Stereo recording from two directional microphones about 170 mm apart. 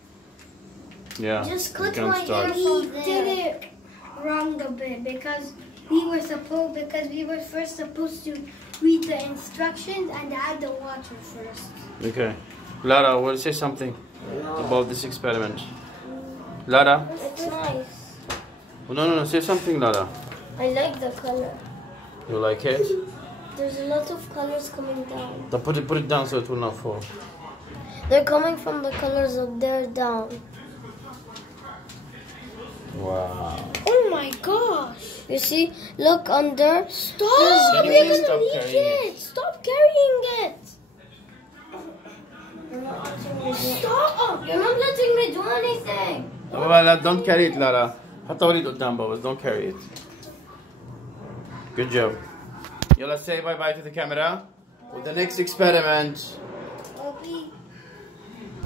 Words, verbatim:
Yeah. Just cut my hair. We did it wrong a bit because we were supposed because we were first supposed to read the instructions and add the water first. Okay. Lara, will say something no. about this experiment. Lara? It's nice. Oh, no, no, no. Say something, Lara. I like the color. You like it? There's a lot of colors coming down. Then put it, put it down so it will not fall. They're coming from the colors up there down. Wow. Oh my gosh. You see? Look under. Stop! You're going to leak it. Stop carrying it. You're not letting me do Stop! You're not letting me do anything. Well, don't carry it, Lara. حطها وليد قدام بابا. Don't carry it. Good job. Yalla, say bye bye to the camera with the next experiment.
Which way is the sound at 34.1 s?
50° left (ahead or behind).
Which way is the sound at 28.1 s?
10° left (ahead or behind).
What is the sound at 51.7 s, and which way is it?
Speech, 15° left (ahead or behind).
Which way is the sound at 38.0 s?
40° left (ahead or behind).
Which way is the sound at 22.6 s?
30° left (ahead or behind).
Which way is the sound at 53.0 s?
10° right (ahead or behind).